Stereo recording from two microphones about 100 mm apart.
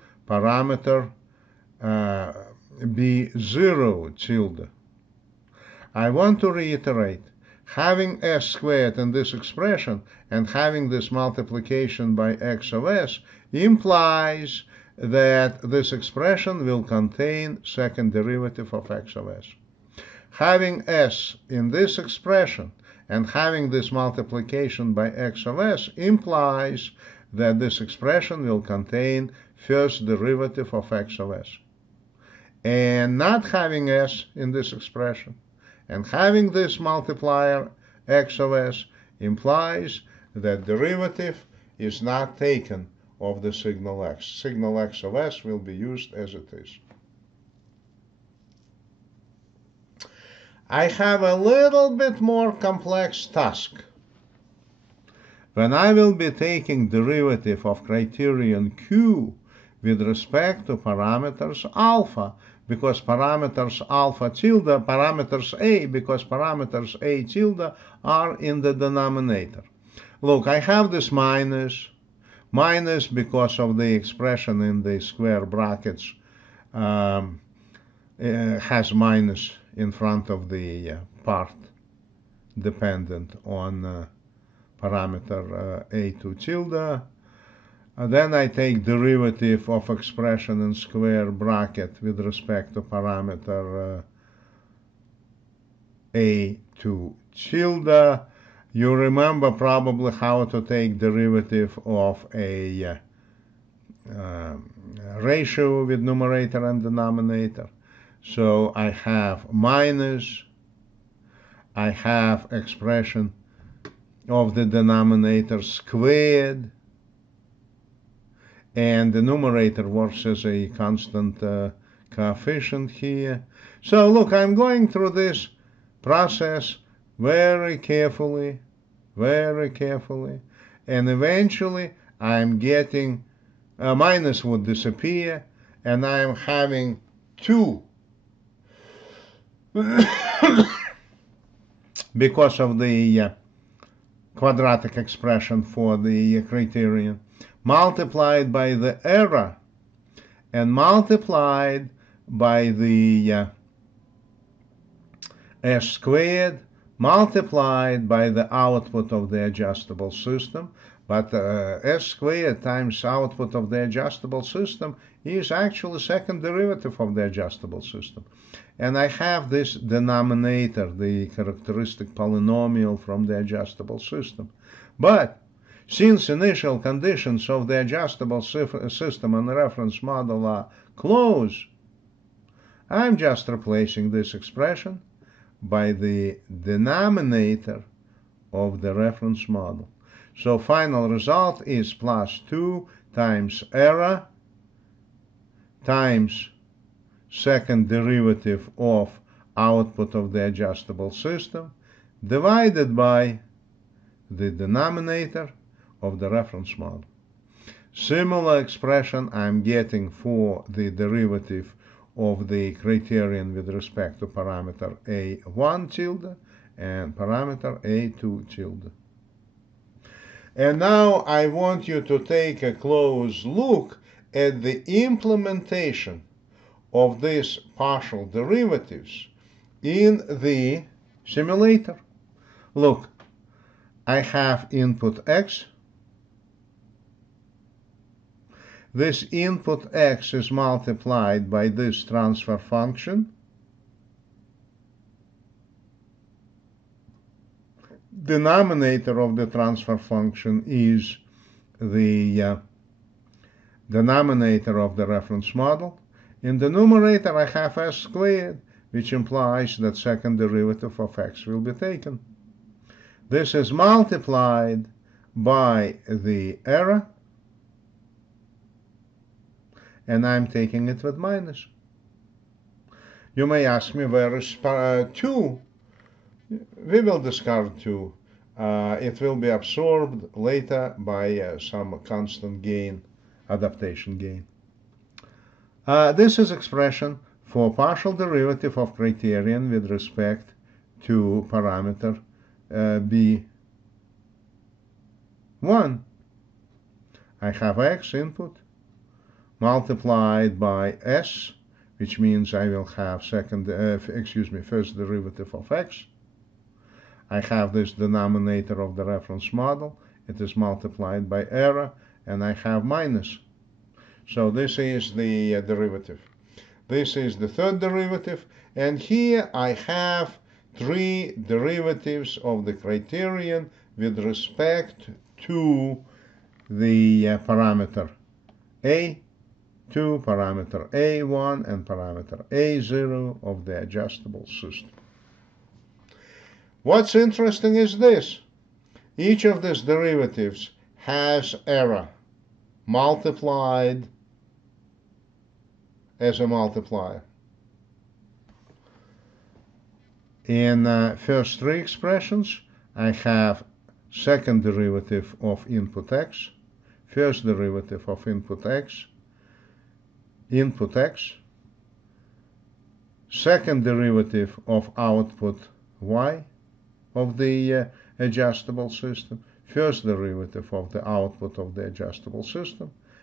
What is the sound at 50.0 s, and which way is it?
Speech, 5° right (ahead or behind).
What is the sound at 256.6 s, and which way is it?
Speech, 20° right (ahead or behind).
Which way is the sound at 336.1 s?
5° right (ahead or behind).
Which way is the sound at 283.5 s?
20° right (ahead or behind).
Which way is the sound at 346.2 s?
5° right (ahead or behind).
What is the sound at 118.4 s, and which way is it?
Speech, 15° right (ahead or behind).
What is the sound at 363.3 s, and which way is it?
Speech, 20° right (ahead or behind).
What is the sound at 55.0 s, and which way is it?
A man's voice, 15° right (ahead or behind).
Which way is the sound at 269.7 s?
20° right (ahead or behind).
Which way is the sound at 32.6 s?
15° right (ahead or behind).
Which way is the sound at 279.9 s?
5° right (ahead or behind).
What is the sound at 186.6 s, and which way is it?
Speech, 20° right (ahead or behind).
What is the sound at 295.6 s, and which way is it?
Speech, 20° right (ahead or behind).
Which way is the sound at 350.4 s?
20° right (ahead or behind).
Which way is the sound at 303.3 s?
20° right (ahead or behind).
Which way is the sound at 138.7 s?
Centre (ahead or behind).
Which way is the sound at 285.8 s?
20° right (ahead or behind).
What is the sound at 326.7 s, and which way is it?
Speech, 20° right (ahead or behind).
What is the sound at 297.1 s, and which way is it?
Speech, 20° right (ahead or behind).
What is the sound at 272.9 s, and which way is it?
Speech, 20° right (ahead or behind).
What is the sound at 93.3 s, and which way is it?
Speech, 20° right (ahead or behind).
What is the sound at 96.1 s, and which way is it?
Speech, 20° right (ahead or behind).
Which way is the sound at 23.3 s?
15° right (ahead or behind).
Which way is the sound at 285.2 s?
20° right (ahead or behind).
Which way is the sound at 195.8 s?
15° right (ahead or behind).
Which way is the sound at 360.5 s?
20° right (ahead or behind).